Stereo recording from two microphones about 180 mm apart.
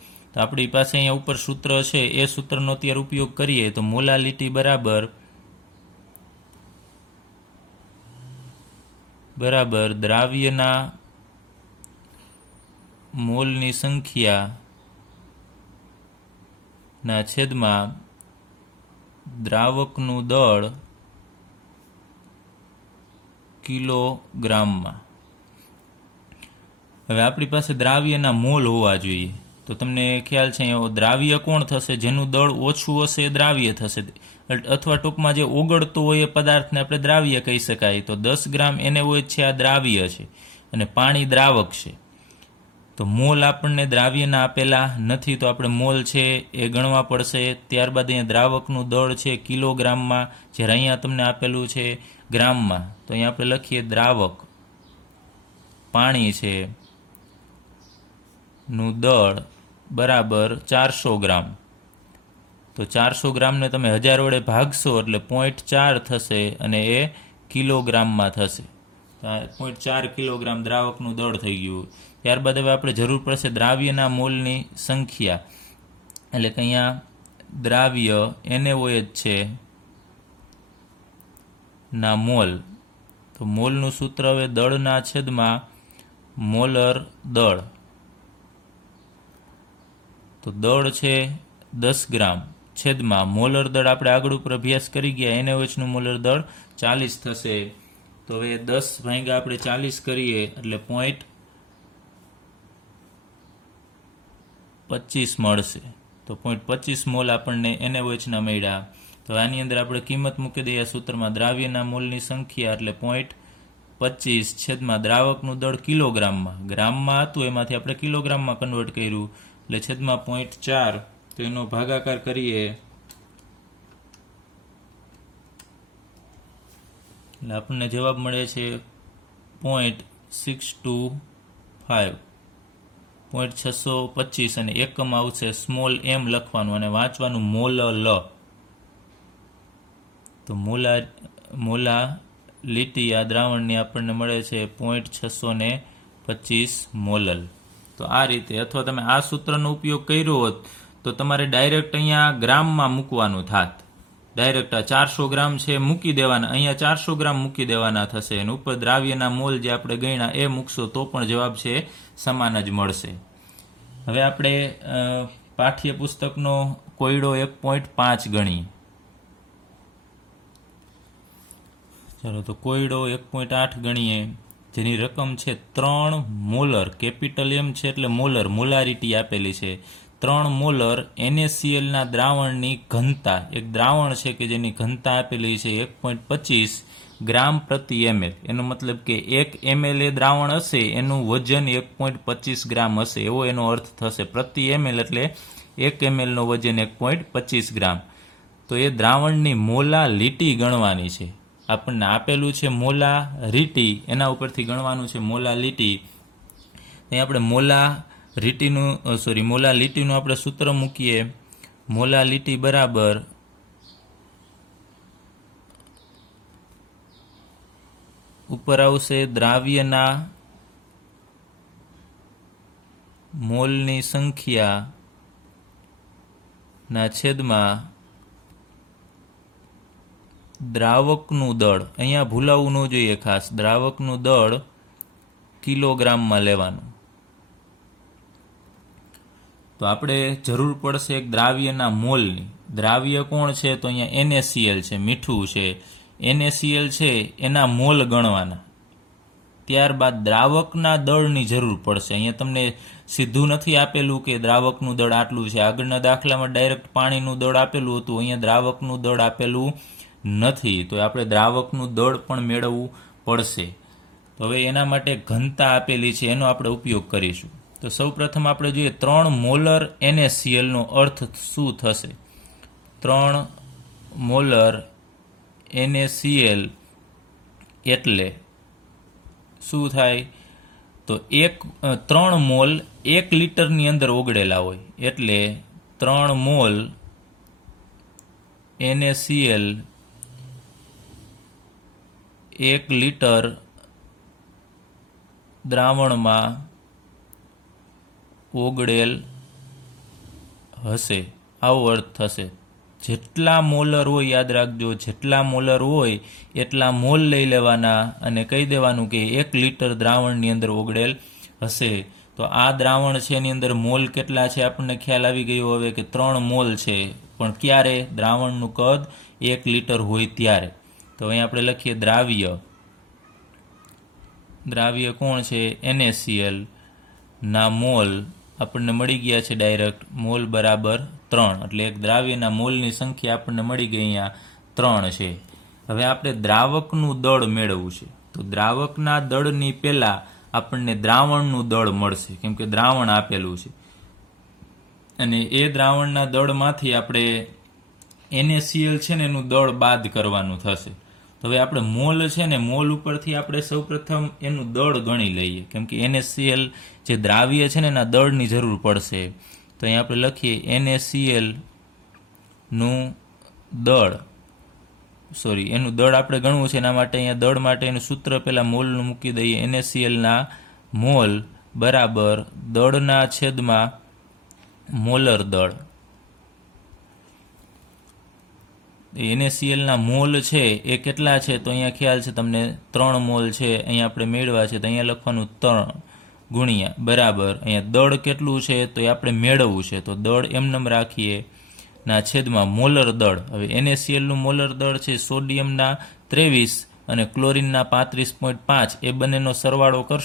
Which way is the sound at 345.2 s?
25° left (ahead or behind).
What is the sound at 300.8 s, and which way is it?
Speech, 45° left (ahead or behind).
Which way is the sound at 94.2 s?
45° left (ahead or behind).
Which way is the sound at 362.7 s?
55° left (ahead or behind).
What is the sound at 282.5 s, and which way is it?
Speech, 40° left (ahead or behind).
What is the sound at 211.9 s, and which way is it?
Speech, 50° left (ahead or behind).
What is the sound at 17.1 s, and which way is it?
Speech, 50° left (ahead or behind).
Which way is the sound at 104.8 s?
45° left (ahead or behind).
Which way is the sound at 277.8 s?
45° left (ahead or behind).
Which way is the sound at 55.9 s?
50° left (ahead or behind).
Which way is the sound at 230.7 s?
50° left (ahead or behind).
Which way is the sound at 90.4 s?
45° left (ahead or behind).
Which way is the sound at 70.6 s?
35° left (ahead or behind).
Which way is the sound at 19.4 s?
50° left (ahead or behind).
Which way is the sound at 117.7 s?
45° left (ahead or behind).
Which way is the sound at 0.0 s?
40° left (ahead or behind).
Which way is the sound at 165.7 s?
40° left (ahead or behind).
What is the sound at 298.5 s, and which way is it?
Speech, 50° left (ahead or behind).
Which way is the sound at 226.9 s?
50° left (ahead or behind).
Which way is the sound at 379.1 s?
40° left (ahead or behind).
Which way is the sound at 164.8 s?
40° left (ahead or behind).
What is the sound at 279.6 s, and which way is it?
Speech, 45° left (ahead or behind).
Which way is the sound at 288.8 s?
45° left (ahead or behind).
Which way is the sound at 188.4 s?
20° left (ahead or behind).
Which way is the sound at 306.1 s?
45° left (ahead or behind).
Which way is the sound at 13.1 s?
50° left (ahead or behind).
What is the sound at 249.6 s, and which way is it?
Speech, 35° left (ahead or behind).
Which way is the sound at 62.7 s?
50° left (ahead or behind).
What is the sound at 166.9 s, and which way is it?
Speech, 20° left (ahead or behind).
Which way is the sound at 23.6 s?
50° left (ahead or behind).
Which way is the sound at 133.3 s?
45° left (ahead or behind).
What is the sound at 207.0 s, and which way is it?
Speech, 50° left (ahead or behind).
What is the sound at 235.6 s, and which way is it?
Speech, 55° left (ahead or behind).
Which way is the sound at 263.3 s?
25° left (ahead or behind).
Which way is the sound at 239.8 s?
20° left (ahead or behind).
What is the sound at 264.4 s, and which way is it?
Speech, 40° left (ahead or behind).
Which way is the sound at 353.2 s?
45° left (ahead or behind).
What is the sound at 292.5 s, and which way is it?
Speech, 45° left (ahead or behind).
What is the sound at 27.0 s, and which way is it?
Speech, 40° left (ahead or behind).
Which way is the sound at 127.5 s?
40° left (ahead or behind).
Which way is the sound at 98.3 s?
55° left (ahead or behind).